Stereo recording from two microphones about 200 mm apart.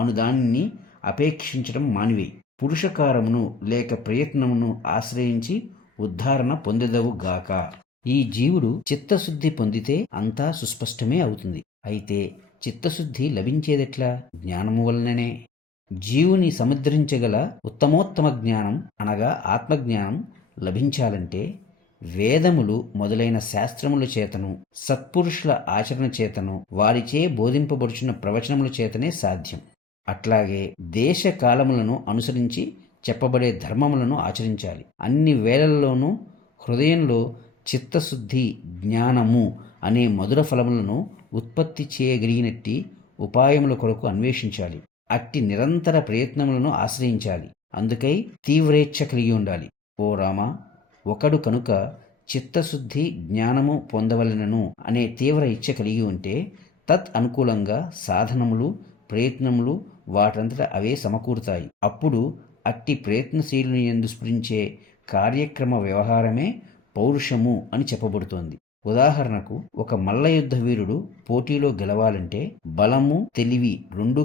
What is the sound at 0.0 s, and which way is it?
Speech, 45° left (ahead or behind).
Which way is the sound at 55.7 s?
45° left (ahead or behind).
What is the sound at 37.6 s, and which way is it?
Speech, 45° left (ahead or behind).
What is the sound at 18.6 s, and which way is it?
Speech, 45° left (ahead or behind).